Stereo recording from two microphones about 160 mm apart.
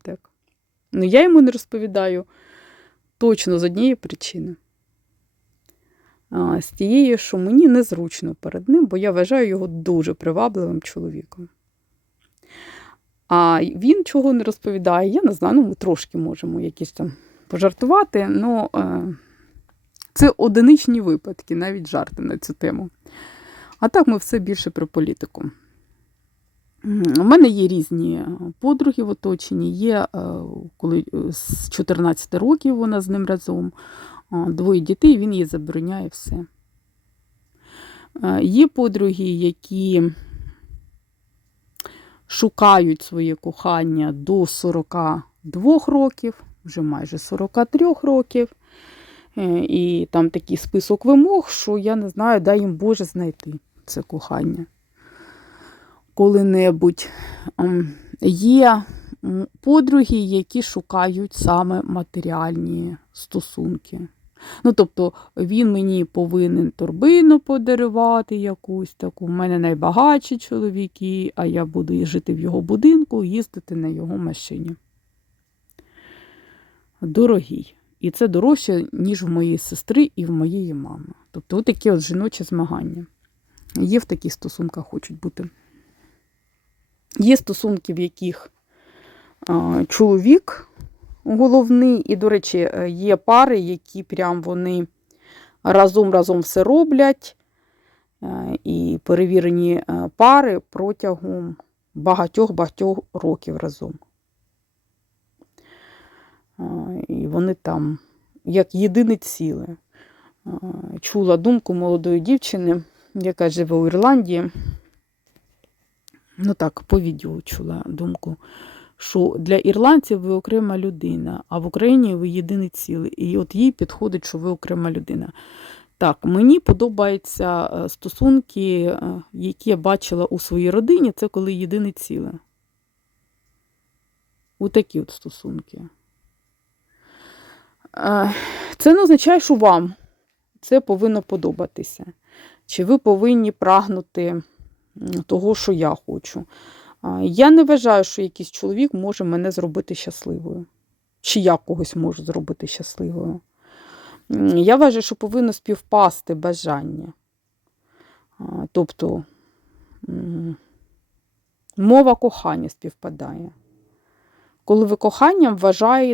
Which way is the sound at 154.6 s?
Centre (ahead or behind).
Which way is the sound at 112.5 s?
20° right (ahead or behind).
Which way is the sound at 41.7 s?
35° left (ahead or behind).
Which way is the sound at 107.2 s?
15° right (ahead or behind).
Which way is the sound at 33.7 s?
30° left (ahead or behind).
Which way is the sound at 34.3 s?
20° left (ahead or behind).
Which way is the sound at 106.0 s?
15° right (ahead or behind).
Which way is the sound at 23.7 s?
20° left (ahead or behind).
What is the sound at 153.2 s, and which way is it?
Speech, 20° right (ahead or behind).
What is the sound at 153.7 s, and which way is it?
Sniff, 5° right (ahead or behind).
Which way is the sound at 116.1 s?
10° left (ahead or behind).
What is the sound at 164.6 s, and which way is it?
Speech, 5° right (ahead or behind).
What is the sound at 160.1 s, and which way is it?
Speech, 15° right (ahead or behind).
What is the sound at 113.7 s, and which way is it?
Speech, 15° left (ahead or behind).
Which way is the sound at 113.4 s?
Centre (ahead or behind).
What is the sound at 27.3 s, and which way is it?
Speech, 25° left (ahead or behind).